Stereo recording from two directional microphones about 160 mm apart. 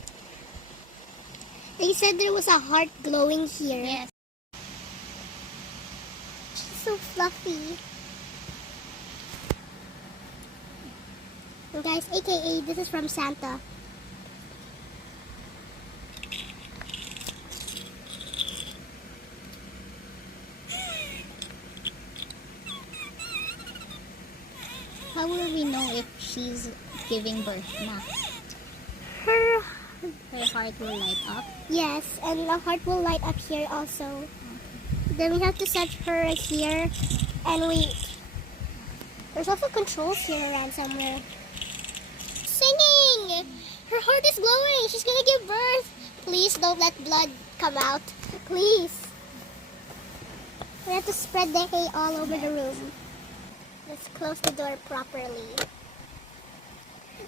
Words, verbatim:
They said there was a heart glowing here. Yes. She's so fluffy. And guys, aka this is from Santa. How will we know if she's giving birth na? Her, her heart will light up? Yes, and the heart will light up here also. Okay. Then we have to set her here and wait. There's also controls here around somewhere. Singing! Her heart is glowing! She's gonna give birth! Please don't let blood come out. Please. We have to spread the hay all over the room. Let's close the door properly.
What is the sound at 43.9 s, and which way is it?
A child's voice, 45° left (ahead or behind).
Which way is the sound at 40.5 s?
40° left (ahead or behind).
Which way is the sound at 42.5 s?
35° left (ahead or behind).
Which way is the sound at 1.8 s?
50° left (ahead or behind).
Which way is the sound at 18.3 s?
30° left (ahead or behind).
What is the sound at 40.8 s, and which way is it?
A child's voice, 25° left (ahead or behind).